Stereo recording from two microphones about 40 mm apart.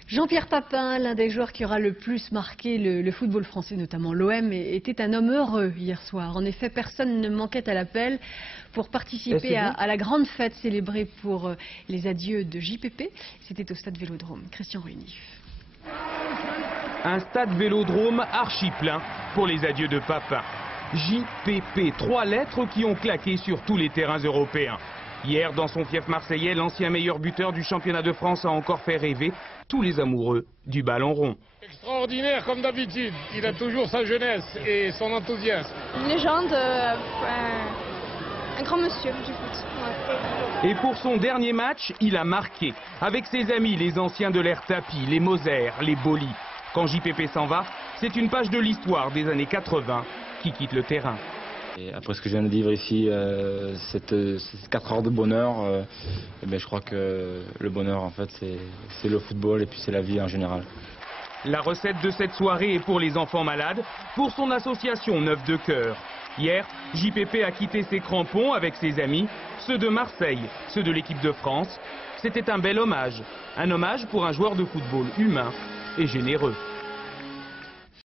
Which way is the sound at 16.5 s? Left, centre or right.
Centre.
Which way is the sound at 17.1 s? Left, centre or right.
Centre.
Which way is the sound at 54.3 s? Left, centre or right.
Centre.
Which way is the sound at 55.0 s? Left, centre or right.
Centre.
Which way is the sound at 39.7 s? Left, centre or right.
Centre.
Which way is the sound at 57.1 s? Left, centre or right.
Centre.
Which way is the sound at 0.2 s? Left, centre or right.
Centre.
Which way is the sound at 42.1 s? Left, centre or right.
Centre.